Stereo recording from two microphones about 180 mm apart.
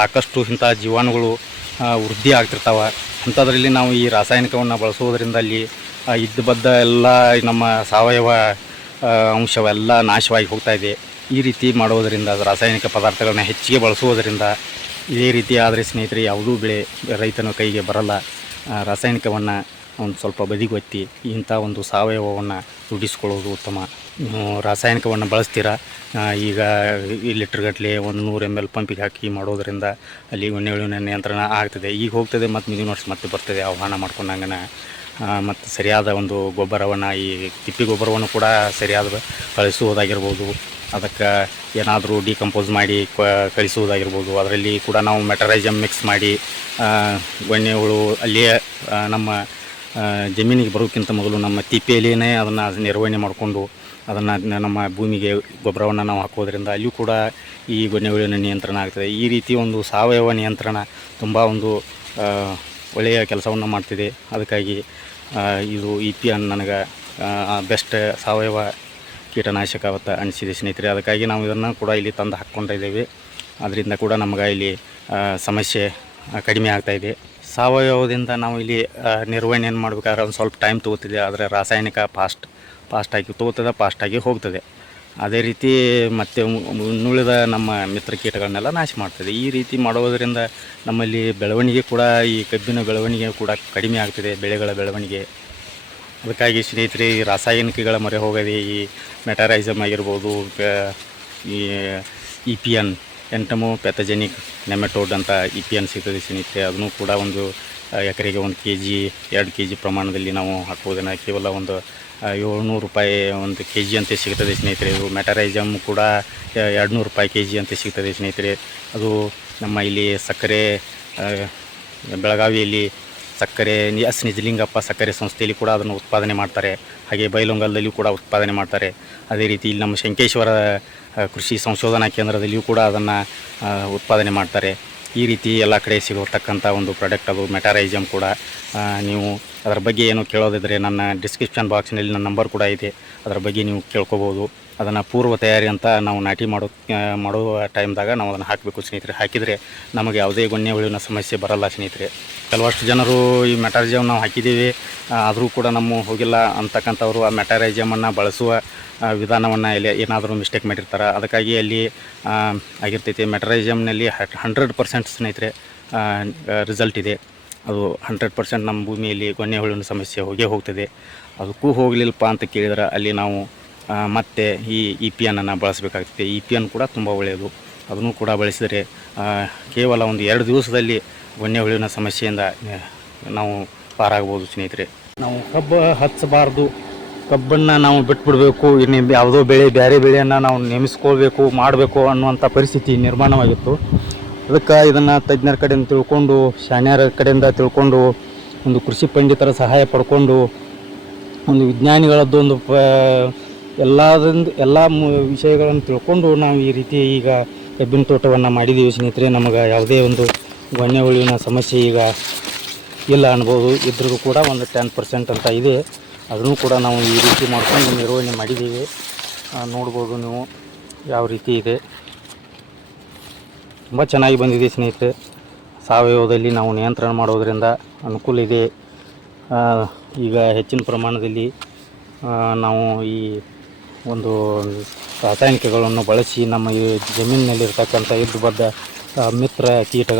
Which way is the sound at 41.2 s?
10° left (ahead or behind).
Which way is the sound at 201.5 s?
25° right (ahead or behind).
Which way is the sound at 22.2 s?
15° left (ahead or behind).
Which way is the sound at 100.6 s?
5° left (ahead or behind).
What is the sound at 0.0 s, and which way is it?
Speech, 5° left (ahead or behind).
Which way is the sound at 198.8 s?
35° right (ahead or behind).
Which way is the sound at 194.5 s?
20° right (ahead or behind).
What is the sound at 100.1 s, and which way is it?
Speech, 20° left (ahead or behind).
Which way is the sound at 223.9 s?
35° right (ahead or behind).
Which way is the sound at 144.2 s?
20° left (ahead or behind).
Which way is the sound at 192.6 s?
25° right (ahead or behind).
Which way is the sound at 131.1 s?
5° left (ahead or behind).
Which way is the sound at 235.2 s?
45° right (ahead or behind).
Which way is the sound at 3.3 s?
Centre (ahead or behind).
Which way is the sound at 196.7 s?
25° right (ahead or behind).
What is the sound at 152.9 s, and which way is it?
Speech, 5° left (ahead or behind).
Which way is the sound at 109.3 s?
Centre (ahead or behind).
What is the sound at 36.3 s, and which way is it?
Speech, 15° left (ahead or behind).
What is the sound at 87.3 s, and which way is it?
Speech, 5° left (ahead or behind).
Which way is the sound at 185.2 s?
50° left (ahead or behind).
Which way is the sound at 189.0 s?
15° left (ahead or behind).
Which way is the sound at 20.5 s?
Centre (ahead or behind).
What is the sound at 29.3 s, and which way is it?
Speech, 10° left (ahead or behind).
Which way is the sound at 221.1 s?
25° right (ahead or behind).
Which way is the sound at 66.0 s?
Centre (ahead or behind).